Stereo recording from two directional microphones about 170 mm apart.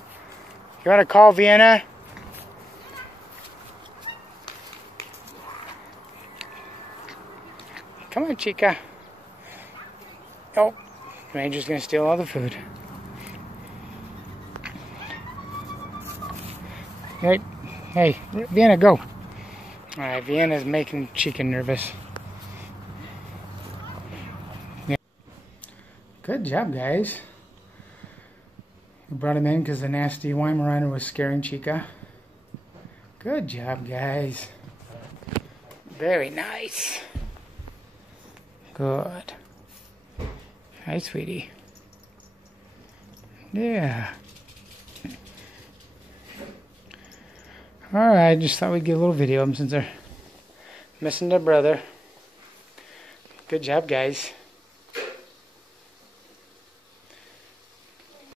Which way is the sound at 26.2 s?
10° left (ahead or behind).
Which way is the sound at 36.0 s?
Centre (ahead or behind).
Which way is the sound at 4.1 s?
35° left (ahead or behind).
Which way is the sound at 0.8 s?
5° left (ahead or behind).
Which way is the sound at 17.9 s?
15° right (ahead or behind).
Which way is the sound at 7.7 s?
5° right (ahead or behind).